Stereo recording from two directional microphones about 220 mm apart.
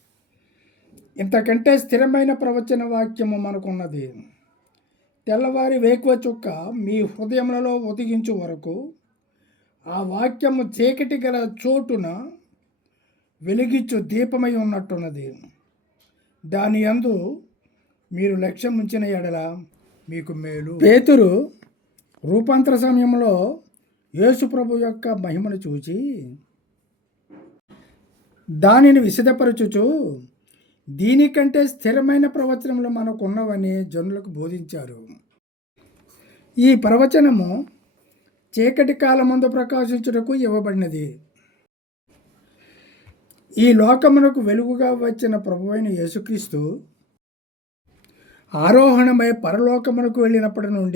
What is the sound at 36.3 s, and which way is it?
Speech, 55° left (ahead or behind).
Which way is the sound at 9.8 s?
55° left (ahead or behind).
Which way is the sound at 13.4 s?
55° left (ahead or behind).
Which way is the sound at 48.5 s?
55° left (ahead or behind).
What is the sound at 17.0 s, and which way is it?
Speech, 55° left (ahead or behind).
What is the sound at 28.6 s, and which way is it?
Speech, 55° left (ahead or behind).